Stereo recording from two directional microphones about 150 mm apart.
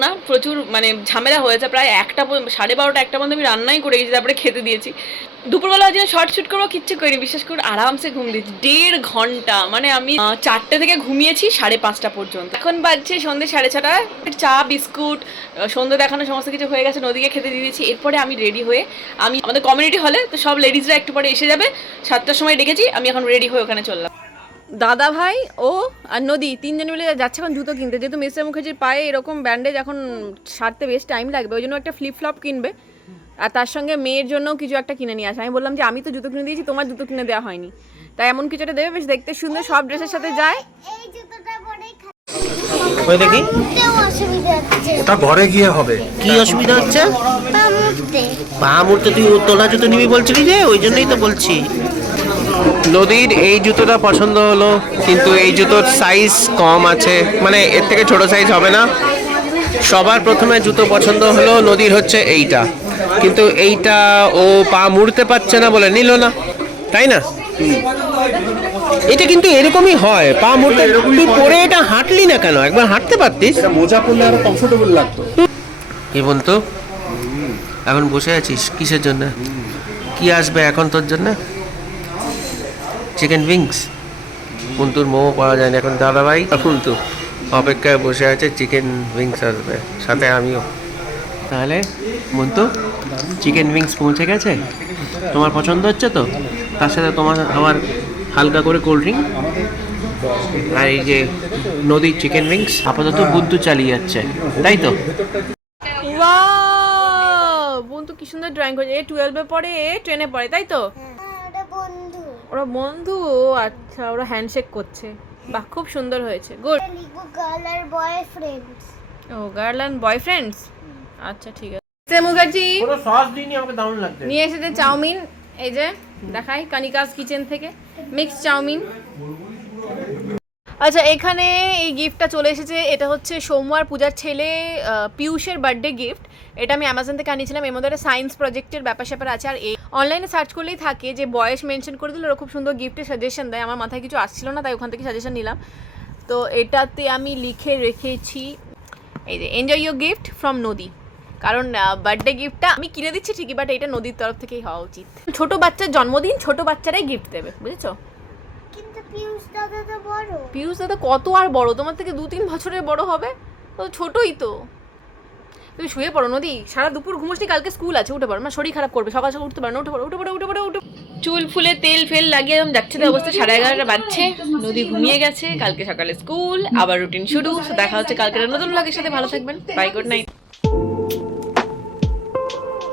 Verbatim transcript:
না প্রচুর মানে ঝামেলা হয়েছে, প্রায় একটা সাড়ে বারোটা একটা পর্যন্ত আমি রান্নাই করে গেছি, তারপরে খেতে দিয়েছি। দুপুরবেলা যে শর্ট শুট করবো কিচ্ছু করিনি, বিশেষ করে আরামসে ঘুম দিয়েছি দেড় ঘন্টা, মানে আমি চারটে থেকে ঘুমিয়েছি সাড়ে পাঁচটা পর্যন্ত। এখন বাজছে সন্ধ্যে সাড়ে ছটা, চা বিস্কুট সন্ধ্যে দেখানো সমস্ত কিছু হয়ে গেছে, নদীকে খেতে দিয়ে দিয়েছি। এরপরে আমি রেডি হয়ে আমি আমাদের কমিউনিটি হলে তো সব লেডিজরা একটু পরে এসে যাবে, সাতটার সময় ডেকেছি, আমি এখন রেডি হয়ে ওখানে চললাম। দাদা ভাই ও আর নদী তিনজন মিলে যাচ্ছে এখন জুতো কিনতে, যেহেতু মিস্টার মুখার্জির পায়ে এরকম ব্যান্ডেজ এখন সারতে বেশ টাইম লাগবে, ওই জন্য একটা ফ্লিপ ফ্লপ কিনবে, আর তার সঙ্গে মেয়ের জন্যও কিছু একটা কিনে নিয়ে আসে। আমি বললাম যে আমি তো জুতো কিনে দিয়েছি, তোমার জুতো কিনে দেওয়া হয়নি, তাই এমন কিছু একটা দেবে বেশ দেখতে সুন্দর, সব ড্রেসের সাথে যায়। ওই দেখি তা ঘরে গিয়ে হবে, কি অসুবিধা হচ্ছে? পা মুড়তে তুই তোলা জুতো নিবি বলছিলি যে, ওই জন্যই তো বলছি। নদীর এই জুতোটা পছন্দ হলো, কিন্তু এই জুতোর সাইজ কম আছে, মানে এর থেকে ছোট সাইজ হবে না। সবার প্রথমে জুতো পছন্দ হলো নদীর হচ্ছে এইটা, কিন্তু এইটা ও পা মুড়তে পারছে না বলে নিল না, তাই না? এটা কিন্তু এরকমই হয়, পা মুড়তে তুই পরে এটা হাঁটলি না কেন? একবার হাঁটতে পারতিস, মোজা পরলে আরো কমফোর্টেবল লাগতো। কি বলতো এখন বসে আছিস কিসের জন্য? কি আসবে এখন তোর জন্য? Chicken wings. পুন্তুর মোমো পাওয়া যায় না এখন, দাদা ভাই পুন্তু অপেক্ষায় বসে আছে, চিকেন উইংস আসবে, সাথে আমিও। তাহলে পুন্তু চিকেন উইংস পৌঁছে গেছে, তোমার পছন্দ হচ্ছে তো? তার সাথে তোমার আবার হালকা করে কোল্ড ড্রিঙ্ক, আর এই যে নদীর চিকেন উইংস। আপাতত বুন্তু চালিয়ে যাচ্ছে, তাই তো? বুন্তু কি সুন্দর ড্রয়িং করছে, এ টুয়েলভে পড়ে, এ টেনে পড়ে, তাই তো? ওরা বন্ধু, আচ্ছা ওরা হ্যান্ডশেক করছে, বাহ খুব সুন্দর হয়েছে, good. Girl R boyfriends. O girl and boyfriends, আচ্ছা ঠিক আছে। মিস্টার মুখার্জি পুরো সস দিনি, আমাকে দারুণ লাগছে। নিয়ে এসেছে চাউমিন, এই যে দেখাই কানিকাস কিচেন থেকে মিক্স চাউমিন। আচ্ছা এখানে এই গিফটটা চলে এসেছে, এটা হচ্ছে সোমবার পূজার ছেলে পিয়ুষের বার্থডে গিফট। এটা আমি অ্যামাজন থেকে আনিয়েছিলাম, এর মধ্যে একটা সায়েন্স প্রজেক্টের ব্যাপার স্যাপার আছে, আর এই অনলাইনে সার্চ করলেই থাকে যে বয়স মেনশন করে দিলে ওরা খুব সুন্দর গিফটের সাজেশন দেয়। আমার মাথায় কিছু আসছিল না, তাই ওখান থেকে সাজেশন নিলাম। তো এটাতে আমি লিখে রেখেছি এই যে এনজয় ইউর গিফট ফ্রম নদী, কারণ বার্থডে গিফটটা আমি কিনে দিচ্ছি ঠিকই, বাট এটা নদীর তরফ থেকেই হওয়া উচিত। ছোট বাচ্চার জন্মদিন, ছোট বাচ্চারাই গিফট দেবে, বুঝেছো? কিন্তু পিয়ুষ দাদা তো বড়। পিয়ুষ দাদা কত আর বড়, তোমার থেকে দু তিন বছরের বড় হবে, তো ছোটই তো। তুমি শুয়ে পড়ো নদী, সারা দুপুর ঘুমোসনি, কালকে স্কুল আছে, উঠে পড়ো, আমার শরীর খারাপ করবে, সকাল সকাল উঠতে পারো না, উঠে পড়ো উঠে পড়ো উঠে পড়ো উঠে। চুল ফুলে তেল ফেল লাগিয়ে একদম যাচ্ছে তো অবস্থা, সাড়ে এগারোটা বাজছে, নদী ঘুমিয়ে গেছে, কালকে সকালে স্কুল, আবার রুটিন শুরু। দেখা হচ্ছে কালকে নতুন ব্লগের সাথে, ভালো থাকবেন, বাই, গুড নাইট।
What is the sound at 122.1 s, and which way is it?
A woman's voice, 10° left (ahead or behind).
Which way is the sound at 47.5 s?
50° right (ahead or behind).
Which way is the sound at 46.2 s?
5° right (ahead or behind).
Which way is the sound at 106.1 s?
25° right (ahead or behind).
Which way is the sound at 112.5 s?
15° right (ahead or behind).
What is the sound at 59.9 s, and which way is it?
Speech, centre (ahead or behind).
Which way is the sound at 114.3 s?
15° right (ahead or behind).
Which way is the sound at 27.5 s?
20° right (ahead or behind).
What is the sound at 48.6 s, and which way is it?
Speech, 10° right (ahead or behind).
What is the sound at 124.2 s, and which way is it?
A woman's voice, centre (ahead or behind).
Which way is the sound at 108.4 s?
10° right (ahead or behind).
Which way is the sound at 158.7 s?
10° left (ahead or behind).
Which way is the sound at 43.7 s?
30° right (ahead or behind).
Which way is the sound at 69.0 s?
5° right (ahead or behind).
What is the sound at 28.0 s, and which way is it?
A woman's voice, 5° right (ahead or behind).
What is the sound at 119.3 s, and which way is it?
A woman's voice, 5° right (ahead or behind).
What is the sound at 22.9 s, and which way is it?
A woman's voice, 10° left (ahead or behind).